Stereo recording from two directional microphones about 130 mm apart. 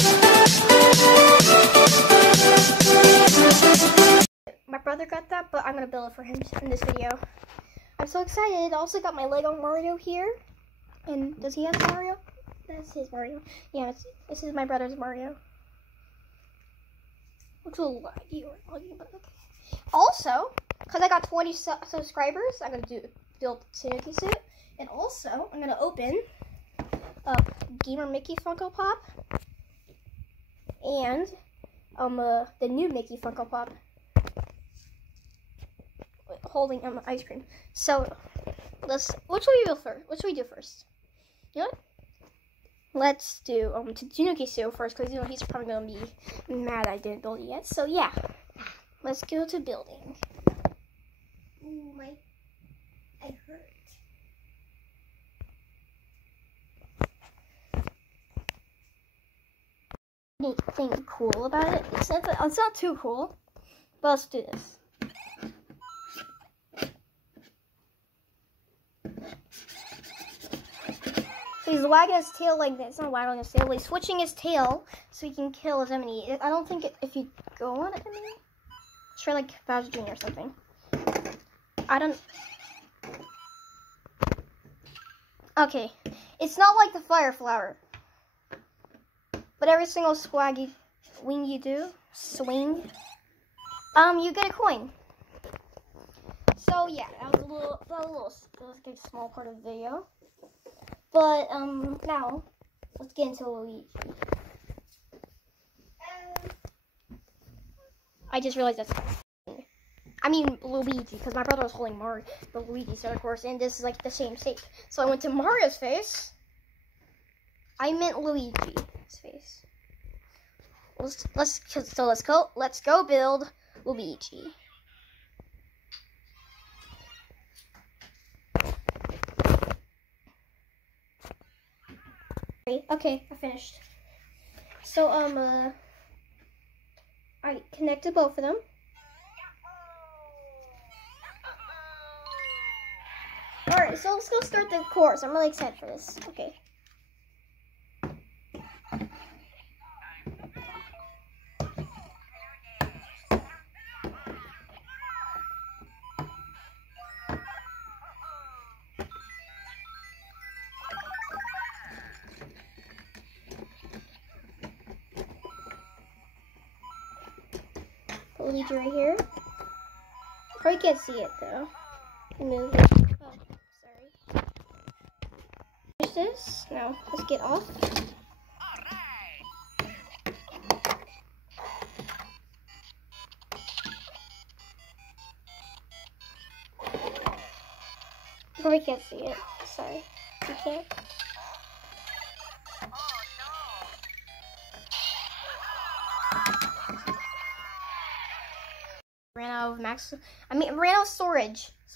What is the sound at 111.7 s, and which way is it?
Speech, 5° left (ahead or behind).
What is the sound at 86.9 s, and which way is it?
A woman's voice, 10° right (ahead or behind).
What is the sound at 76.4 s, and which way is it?
Speech, 30° right (ahead or behind).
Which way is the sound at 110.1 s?
Centre (ahead or behind).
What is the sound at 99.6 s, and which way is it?
Speech, 5° right (ahead or behind).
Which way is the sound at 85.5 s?
5° right (ahead or behind).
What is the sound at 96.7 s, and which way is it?
Speech, 5° left (ahead or behind).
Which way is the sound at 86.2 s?
Centre (ahead or behind).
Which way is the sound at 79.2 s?
10° left (ahead or behind).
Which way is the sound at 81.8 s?
Centre (ahead or behind).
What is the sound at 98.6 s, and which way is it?
A child's voice, 15° right (ahead or behind).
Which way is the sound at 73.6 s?
10° right (ahead or behind).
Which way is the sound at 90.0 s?
15° right (ahead or behind).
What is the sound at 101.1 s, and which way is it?
A child's voice, 10° right (ahead or behind).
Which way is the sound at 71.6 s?
15° left (ahead or behind).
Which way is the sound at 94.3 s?
10° right (ahead or behind).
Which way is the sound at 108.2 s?
Centre (ahead or behind).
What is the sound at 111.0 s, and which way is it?
A woman's voice, 20° left (ahead or behind).